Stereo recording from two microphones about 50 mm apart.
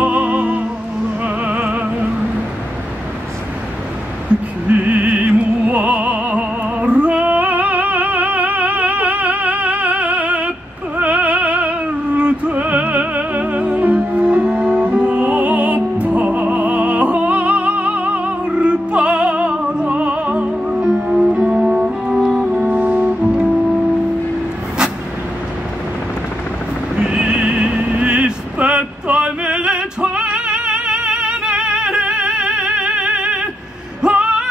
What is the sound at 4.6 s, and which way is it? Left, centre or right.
Opera, right.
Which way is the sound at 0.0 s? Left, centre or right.
Right.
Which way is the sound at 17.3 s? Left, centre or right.
Right.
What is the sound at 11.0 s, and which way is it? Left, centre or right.
Music, right.